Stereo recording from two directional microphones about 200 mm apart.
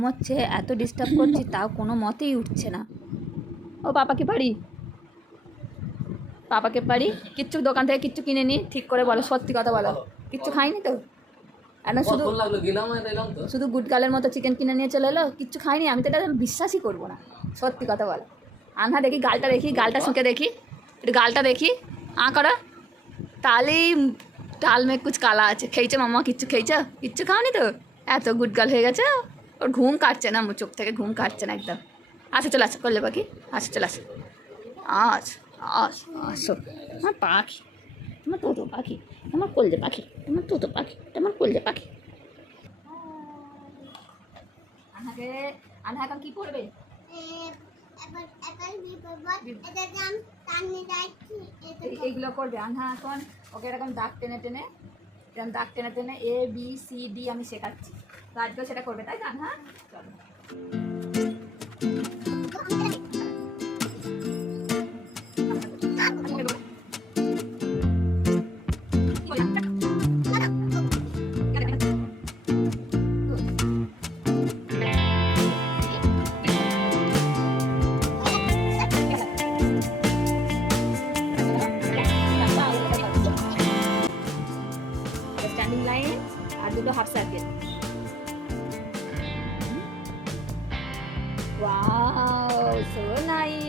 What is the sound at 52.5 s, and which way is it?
A woman's voice, 10° right (ahead or behind).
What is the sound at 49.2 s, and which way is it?
A child's voice, 15° left (ahead or behind).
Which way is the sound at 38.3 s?
15° left (ahead or behind).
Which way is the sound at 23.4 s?
10° left (ahead or behind).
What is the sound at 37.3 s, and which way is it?
Speech, 25° left (ahead or behind).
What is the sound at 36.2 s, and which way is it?
Speech, 50° left (ahead or behind).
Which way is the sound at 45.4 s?
10° right (ahead or behind).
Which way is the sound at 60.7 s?
Centre (ahead or behind).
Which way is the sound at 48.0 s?
20° left (ahead or behind).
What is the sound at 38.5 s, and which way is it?
Speech, 30° left (ahead or behind).